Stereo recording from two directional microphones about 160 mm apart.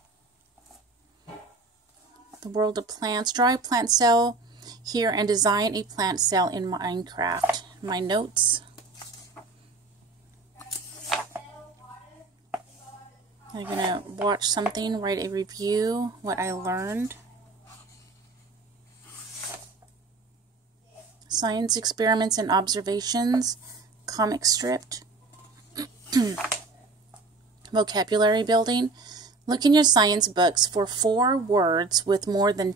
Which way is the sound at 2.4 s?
25° right (ahead or behind).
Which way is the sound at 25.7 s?
25° right (ahead or behind).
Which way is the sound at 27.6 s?
25° right (ahead or behind).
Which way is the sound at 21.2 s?
25° right (ahead or behind).